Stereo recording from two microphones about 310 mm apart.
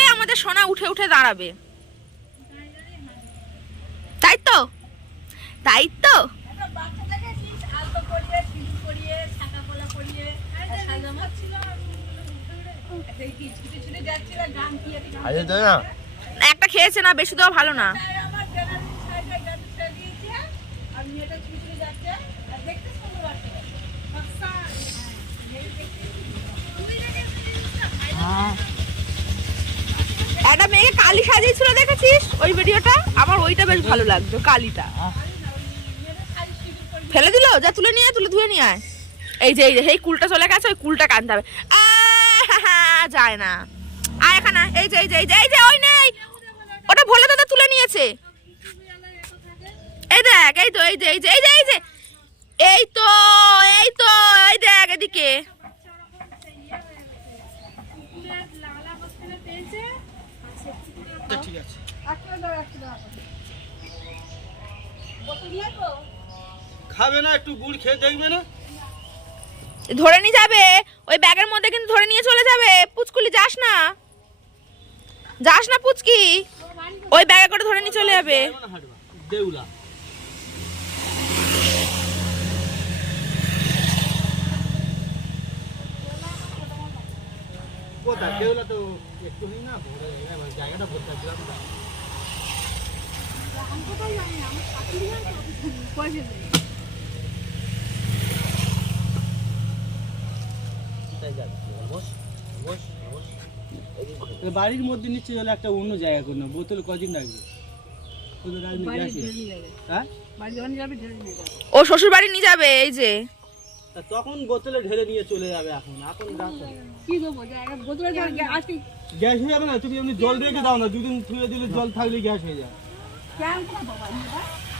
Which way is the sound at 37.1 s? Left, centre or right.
Centre.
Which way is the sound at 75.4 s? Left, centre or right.
Centre.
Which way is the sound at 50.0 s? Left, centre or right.
Centre.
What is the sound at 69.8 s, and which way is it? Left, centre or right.
A woman's voice, centre.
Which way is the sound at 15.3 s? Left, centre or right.
Centre.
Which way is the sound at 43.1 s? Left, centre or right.
Centre.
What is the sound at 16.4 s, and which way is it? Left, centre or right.
Speech, centre.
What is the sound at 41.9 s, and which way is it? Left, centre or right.
Baby cry, centre.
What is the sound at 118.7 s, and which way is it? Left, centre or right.
Speech, centre.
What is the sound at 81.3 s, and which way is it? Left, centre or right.
Vehicle, left.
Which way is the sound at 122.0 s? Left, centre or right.
Left.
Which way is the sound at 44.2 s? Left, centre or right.
Centre.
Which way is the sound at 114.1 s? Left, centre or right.
Left.